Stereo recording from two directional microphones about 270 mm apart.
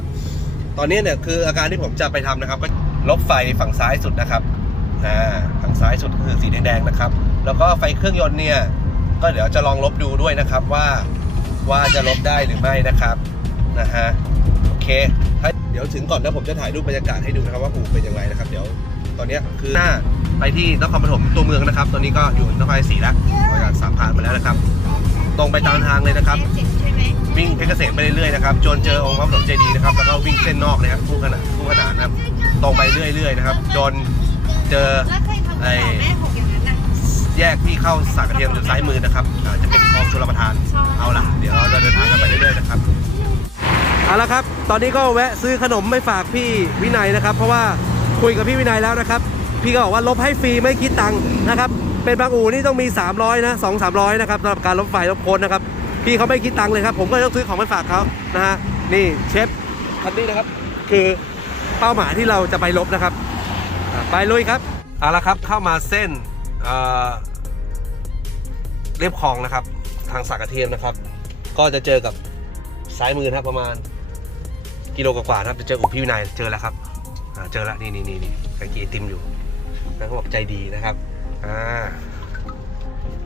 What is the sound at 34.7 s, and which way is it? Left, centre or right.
Speech, centre.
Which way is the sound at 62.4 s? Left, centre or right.
Centre.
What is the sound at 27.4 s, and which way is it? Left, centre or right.
Speech, centre.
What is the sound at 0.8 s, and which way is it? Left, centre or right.
Speech, centre.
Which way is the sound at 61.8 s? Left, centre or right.
Centre.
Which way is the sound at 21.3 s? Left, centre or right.
Centre.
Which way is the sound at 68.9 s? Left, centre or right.
Centre.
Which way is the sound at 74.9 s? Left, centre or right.
Right.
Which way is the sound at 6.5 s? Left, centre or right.
Centre.